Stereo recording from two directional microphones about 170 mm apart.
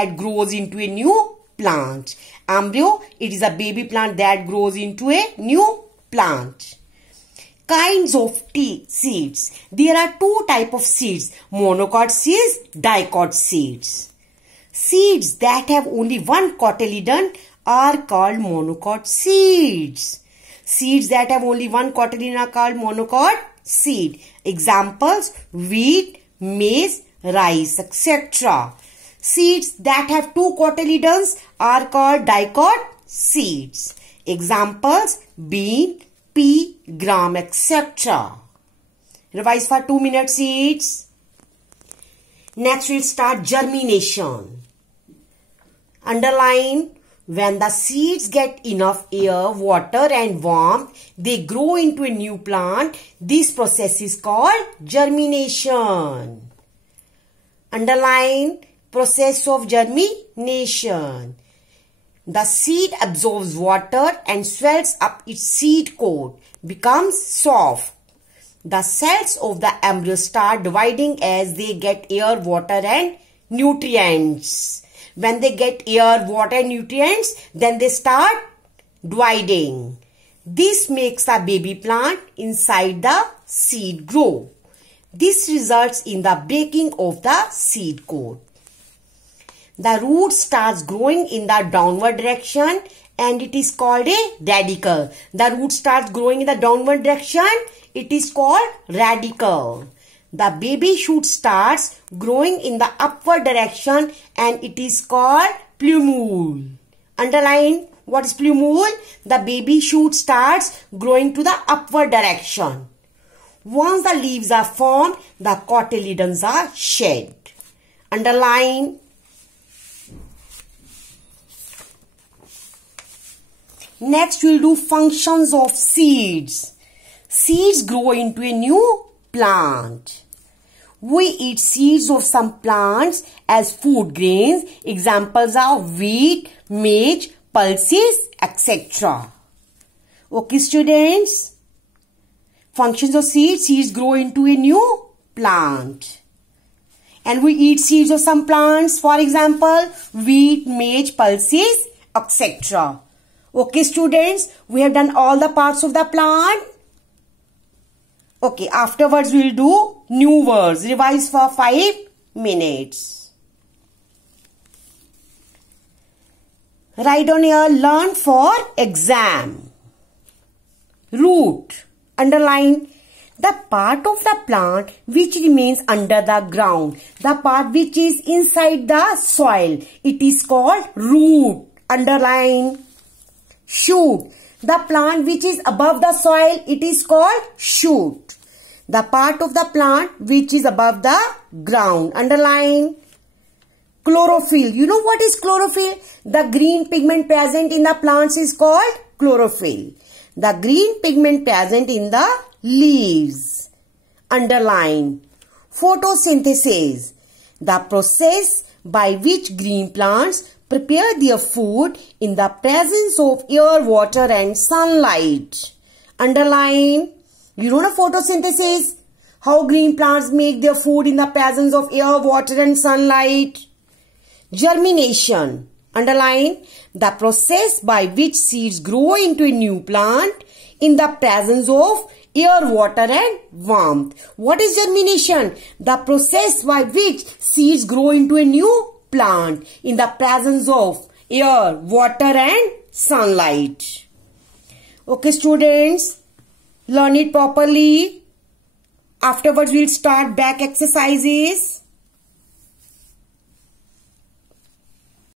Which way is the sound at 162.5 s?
5° right (ahead or behind).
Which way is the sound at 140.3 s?
5° right (ahead or behind).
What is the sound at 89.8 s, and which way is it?
A woman's voice, 5° right (ahead or behind).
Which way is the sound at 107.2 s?
5° right (ahead or behind).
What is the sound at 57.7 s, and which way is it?
A woman's voice, centre (ahead or behind).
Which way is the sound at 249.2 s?
35° right (ahead or behind).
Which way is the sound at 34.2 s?
Centre (ahead or behind).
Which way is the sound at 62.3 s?
Centre (ahead or behind).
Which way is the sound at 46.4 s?
Centre (ahead or behind).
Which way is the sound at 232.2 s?
30° right (ahead or behind).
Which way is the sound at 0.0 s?
5° left (ahead or behind).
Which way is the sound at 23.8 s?
Centre (ahead or behind).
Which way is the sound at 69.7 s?
Centre (ahead or behind).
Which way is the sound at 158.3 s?
5° right (ahead or behind).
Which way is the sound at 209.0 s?
25° right (ahead or behind).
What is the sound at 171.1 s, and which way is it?
A woman's voice, 5° right (ahead or behind).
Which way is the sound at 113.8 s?
5° right (ahead or behind).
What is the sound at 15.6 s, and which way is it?
A woman's voice, centre (ahead or behind).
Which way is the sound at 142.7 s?
Centre (ahead or behind).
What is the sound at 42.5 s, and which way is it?
Speech, centre (ahead or behind).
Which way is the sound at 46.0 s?
Centre (ahead or behind).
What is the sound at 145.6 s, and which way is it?
Speech, centre (ahead or behind).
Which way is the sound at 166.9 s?
Centre (ahead or behind).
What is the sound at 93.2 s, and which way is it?
Speech, 5° right (ahead or behind).